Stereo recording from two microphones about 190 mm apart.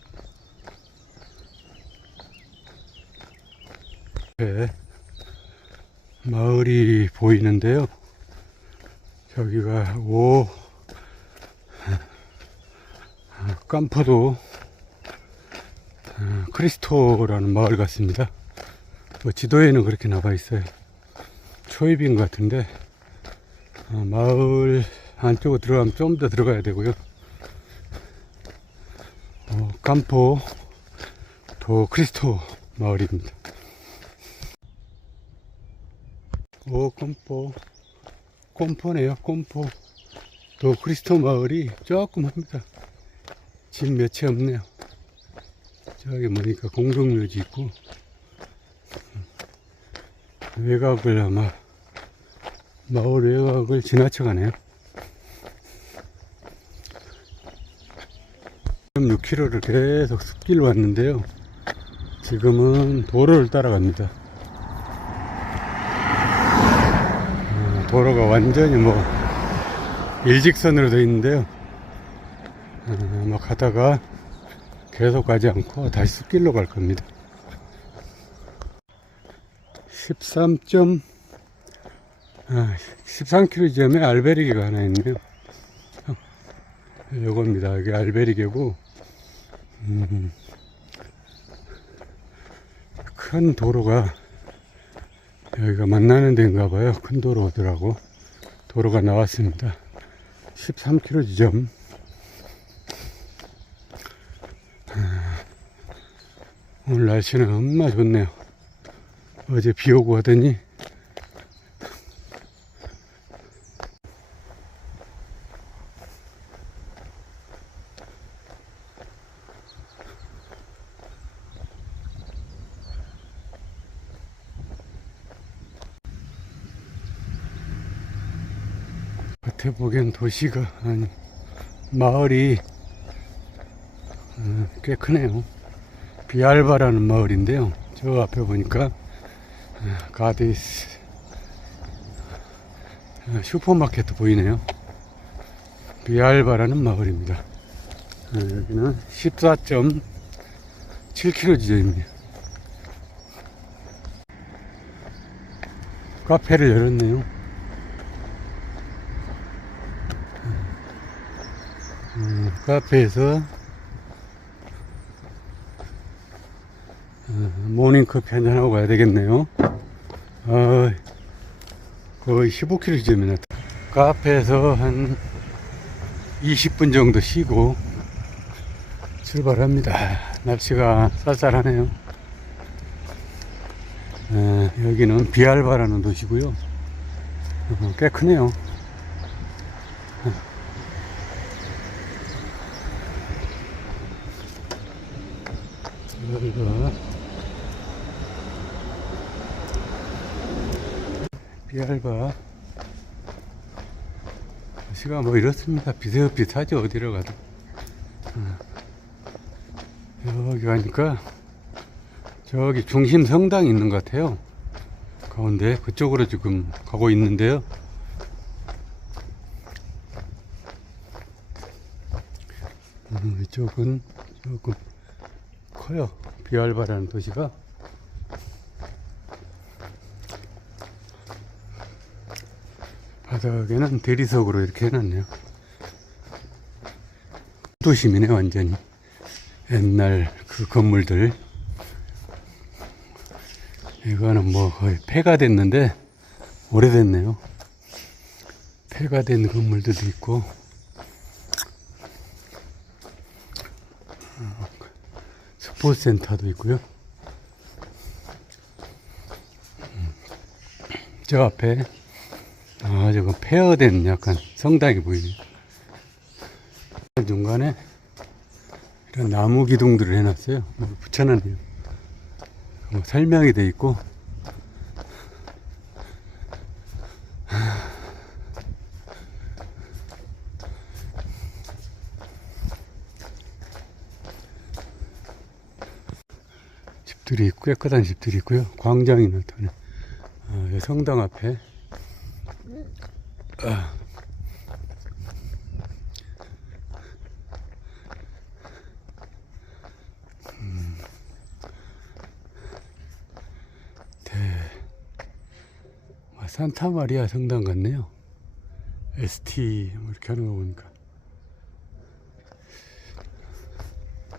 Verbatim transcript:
네, 마을이 보이는데요. 저기가 오 깜포도 크리스토라는 마을 같습니다. 뭐 지도에는 그렇게 나와 있어요. 초입인 것 같은데 어, 마을 안쪽으로 들어가면 좀 더 들어가야 되고요. 어, 깜포 도 크리스토 마을입니다. 오 깜포 꼼포네요. 꼼포 도 크리스토 마을이 조금 합니다. 집 몇 채 없네요. 저기 보니까 공동묘지 있고 외곽을 아마 마을 외곽을 지나쳐 가네요. 육 킬로미터를 계속 숲길로 왔는데요. 지금은 도로를 따라갑니다. 어, 도로가 완전히 뭐 일직선으로 되어 있는데요. 어, 뭐 가다가 계속 가지 않고 다시 숲길로 갈 겁니다. 십삼 점 십삼 킬로미터 지점에 알베리게가 하나 있네요. 요겁니다. 이게 알베리게고 음, 큰 도로가 여기가 만나는 데인가 봐요. 큰 도로들하고 도로가 나왔습니다. 십삼 킬로미터 지점. 오늘 날씨는 정말 좋네요. 어제 비 오고 하더니 겉에 보기엔 도시가 아니 마을이 어, 꽤 크네요. 비알바라는 마을인데요. 저 앞에 보니까 가디스 슈퍼마켓도 보이네요. 비알바라는 마을입니다. 여기는 십사 점 칠 킬로미터 지점입니다. 카페를 열었네요. 음, 카페에서 모닝커피 한잔하고 가야 되겠네요. 아, 거의 십오 킬로미터쯤이나. 카페에서 한 이십 분 정도 쉬고 출발합니다. 날씨가 쌀쌀하네요. 아, 여기는 비알바라는 도시고요. 어, 꽤 크네요. 여기가 비알바 도시가 뭐 이렇습니다. 비슷비슷하죠. 어디로 가도. 어. 여기 가니까 저기 중심 성당이 있는 것 같아요. 가운데 그쪽으로 지금 가고 있는데요. 음, 이쪽은 조금 커요. 비알바라는 도시가. 바닥에는 대리석으로 이렇게 해놨네요. 도심이네 완전히. 옛날 그 건물들. 이거는 뭐 거의 폐가 됐는데 오래됐네요. 폐가 된 건물들도 있고. 스포츠센터도 있고요. 저 앞에 아 저거 폐허된 약간 성당이 보이네요. 중간에 이런 나무 기둥들을 해놨어요. 뭐 붙여놨네요. 뭐 설명이 돼 있고. 집들이 있고, 깨끗한 집들이 있고요. 광장이 나타나. 아, 성당 앞에 아. 음. 네. 아, 산타마리아 성당 같네요. 에스티 뭐 이렇게 하는 거 보니까.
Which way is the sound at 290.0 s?
10° left (ahead or behind).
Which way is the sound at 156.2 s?
10° left (ahead or behind).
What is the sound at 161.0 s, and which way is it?
Bird, 90° left.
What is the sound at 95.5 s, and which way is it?
Speech, 5° left (ahead or behind).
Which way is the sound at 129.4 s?
10° left (ahead or behind).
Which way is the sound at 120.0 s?
5° left (ahead or behind).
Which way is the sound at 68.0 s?
5° left (ahead or behind).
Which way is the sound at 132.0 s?
10° left (ahead or behind).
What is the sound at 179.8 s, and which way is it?
Speech, centre (ahead or behind).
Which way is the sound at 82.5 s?
15° left (ahead or behind).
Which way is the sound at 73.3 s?
5° left (ahead or behind).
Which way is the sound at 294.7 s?
5° left (ahead or behind).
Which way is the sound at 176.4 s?
10° left (ahead or behind).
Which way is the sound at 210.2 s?
5° left (ahead or behind).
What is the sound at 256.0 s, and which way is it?
Speech, 20° left (ahead or behind).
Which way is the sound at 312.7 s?
5° left (ahead or behind).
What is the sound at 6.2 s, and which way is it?
Speech, centre (ahead or behind).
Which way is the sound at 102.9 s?
Centre (ahead or behind).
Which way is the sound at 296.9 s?
Centre (ahead or behind).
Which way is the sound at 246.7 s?
15° left (ahead or behind).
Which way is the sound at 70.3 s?
5° left (ahead or behind).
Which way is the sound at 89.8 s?
15° left (ahead or behind).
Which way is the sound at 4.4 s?
5° left (ahead or behind).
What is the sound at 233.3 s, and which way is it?
Speech, 5° left (ahead or behind).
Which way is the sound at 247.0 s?
10° left (ahead or behind).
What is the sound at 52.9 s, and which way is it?
Speech, 25° left (ahead or behind).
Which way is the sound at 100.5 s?
20° left (ahead or behind).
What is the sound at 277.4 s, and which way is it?
Gasp, 5° left (ahead or behind).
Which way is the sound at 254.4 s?
15° left (ahead or behind).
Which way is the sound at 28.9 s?
Centre (ahead or behind).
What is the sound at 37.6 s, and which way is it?
Speech, centre (ahead or behind).